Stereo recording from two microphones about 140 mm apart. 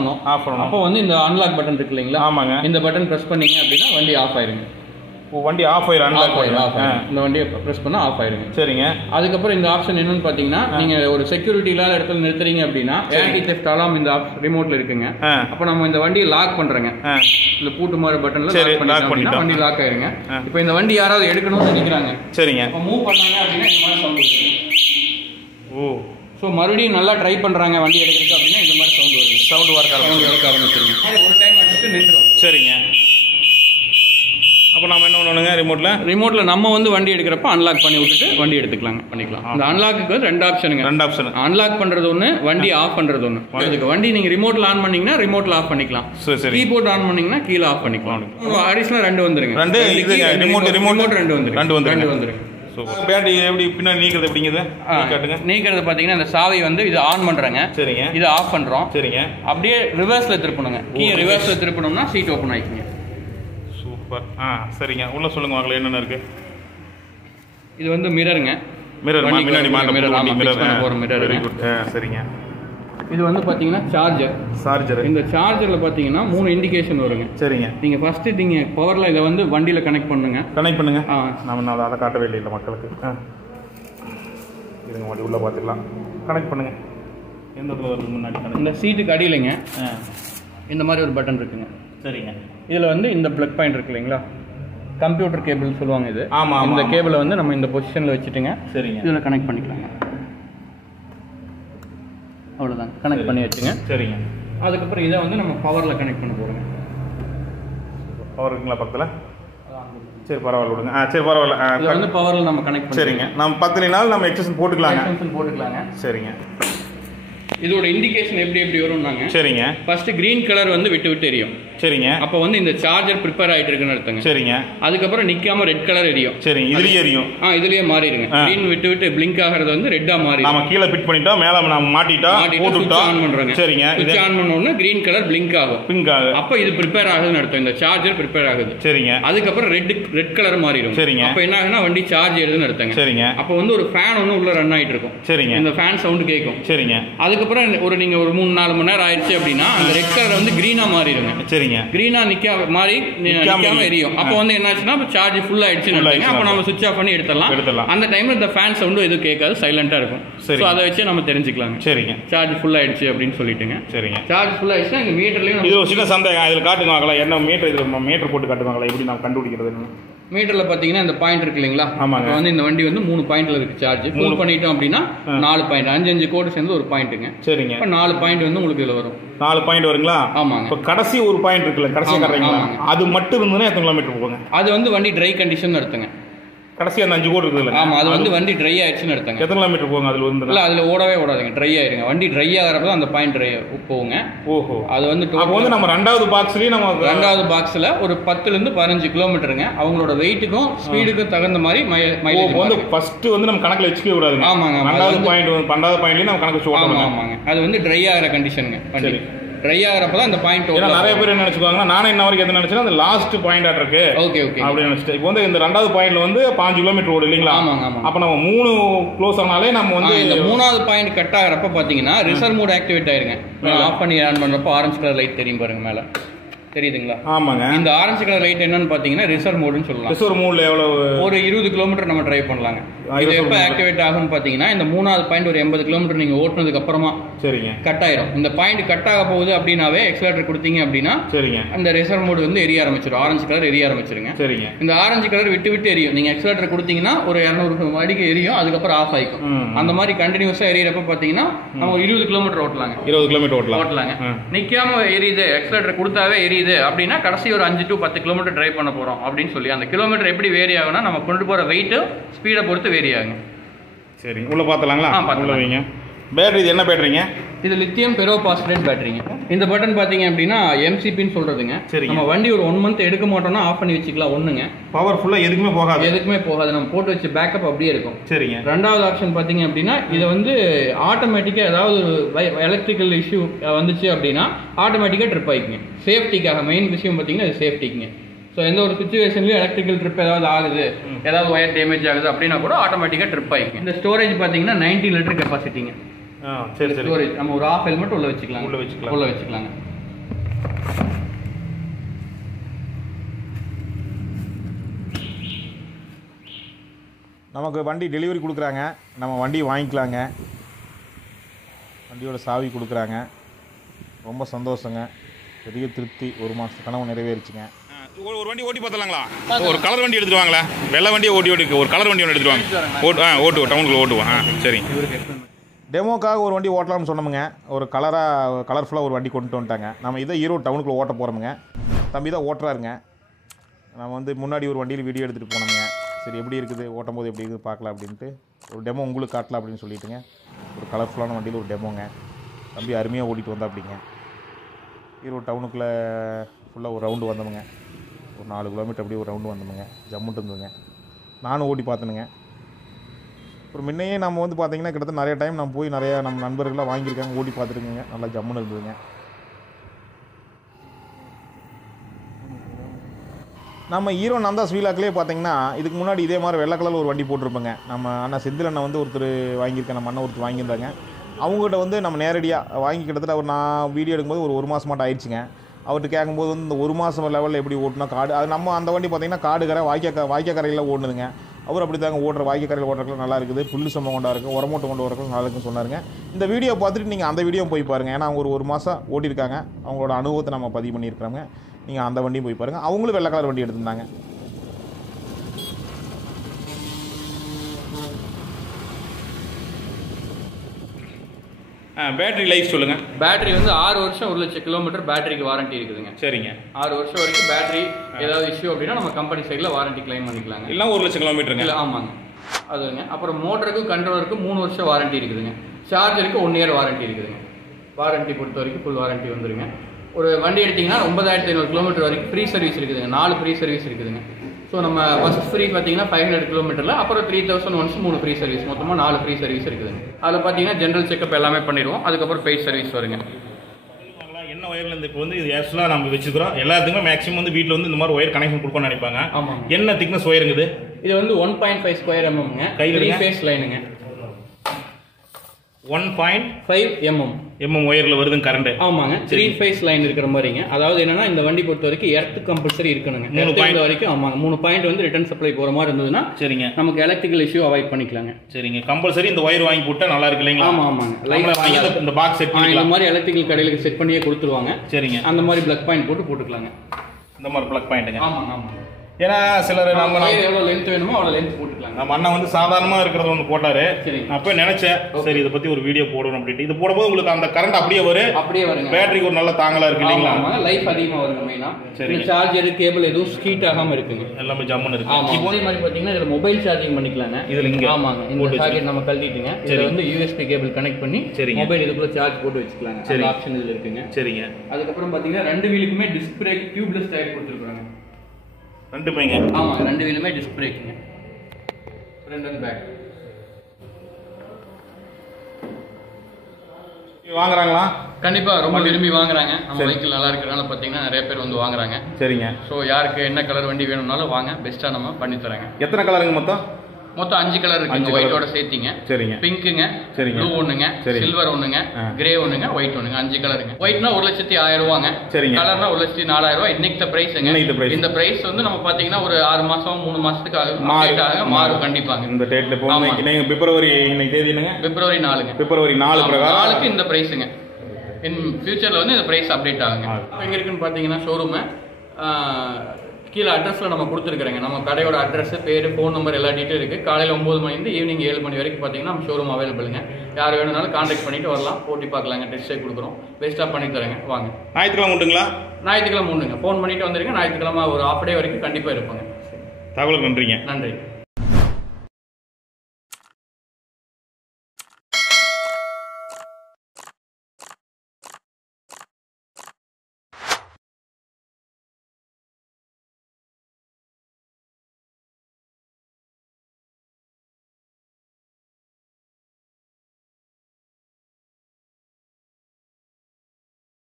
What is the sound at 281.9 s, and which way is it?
A man's voice, 30° right (ahead or behind).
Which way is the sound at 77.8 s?
90° right.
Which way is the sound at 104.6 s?
65° right (ahead or behind).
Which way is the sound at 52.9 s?
10° left (ahead or behind).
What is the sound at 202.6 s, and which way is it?
A man's voice, 10° left (ahead or behind).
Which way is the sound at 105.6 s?
90° right.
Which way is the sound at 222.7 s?
45° right (ahead or behind).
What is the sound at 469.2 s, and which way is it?
A man's voice, centre (ahead or behind).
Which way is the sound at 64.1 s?
Centre (ahead or behind).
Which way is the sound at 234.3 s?
50° right (ahead or behind).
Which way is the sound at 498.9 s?
Centre (ahead or behind).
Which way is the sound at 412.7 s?
15° right (ahead or behind).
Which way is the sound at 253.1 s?
5° left (ahead or behind).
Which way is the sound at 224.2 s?
45° right (ahead or behind).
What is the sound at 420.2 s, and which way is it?
A man's voice, 15° right (ahead or behind).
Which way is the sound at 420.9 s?
10° right (ahead or behind).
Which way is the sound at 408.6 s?
10° right (ahead or behind).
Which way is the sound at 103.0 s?
25° left (ahead or behind).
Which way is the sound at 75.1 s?
65° right (ahead or behind).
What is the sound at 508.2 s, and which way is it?
A man's voice, 30° right (ahead or behind).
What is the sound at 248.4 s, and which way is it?
A man's voice, 60° right (ahead or behind).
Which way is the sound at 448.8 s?
55° left (ahead or behind).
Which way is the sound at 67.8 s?
60° right (ahead or behind).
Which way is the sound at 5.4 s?
25° right (ahead or behind).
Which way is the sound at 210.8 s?
15° left (ahead or behind).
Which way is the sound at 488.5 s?
40° left (ahead or behind).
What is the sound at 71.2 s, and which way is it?
Speech, 20° left (ahead or behind).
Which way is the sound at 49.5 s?
10° right (ahead or behind).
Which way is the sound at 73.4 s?
45° right (ahead or behind).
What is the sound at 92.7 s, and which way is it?
A man's voice, 45° right (ahead or behind).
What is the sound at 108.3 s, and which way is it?
A man's voice, 20° right (ahead or behind).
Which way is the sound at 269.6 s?
5° right (ahead or behind).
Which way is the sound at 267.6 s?
35° right (ahead or behind).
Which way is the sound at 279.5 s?
35° right (ahead or behind).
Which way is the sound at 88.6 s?
55° right (ahead or behind).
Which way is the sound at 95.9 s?
Centre (ahead or behind).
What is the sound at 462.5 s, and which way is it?
A man's voice, 65° left (ahead or behind).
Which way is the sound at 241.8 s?
55° right (ahead or behind).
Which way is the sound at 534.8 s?
20° right (ahead or behind).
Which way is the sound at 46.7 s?
70° right (ahead or behind).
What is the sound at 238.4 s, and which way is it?
A man's voice, 60° right (ahead or behind).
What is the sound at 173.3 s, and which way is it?
A man's voice, 55° right (ahead or behind).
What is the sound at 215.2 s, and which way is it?
A man's voice, 15° left (ahead or behind).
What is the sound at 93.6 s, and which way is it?
A man's voice, 40° right (ahead or behind).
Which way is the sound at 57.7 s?
15° left (ahead or behind).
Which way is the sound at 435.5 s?
Centre (ahead or behind).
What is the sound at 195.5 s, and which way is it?
A man's voice, 15° left (ahead or behind).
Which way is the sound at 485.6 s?
35° left (ahead or behind).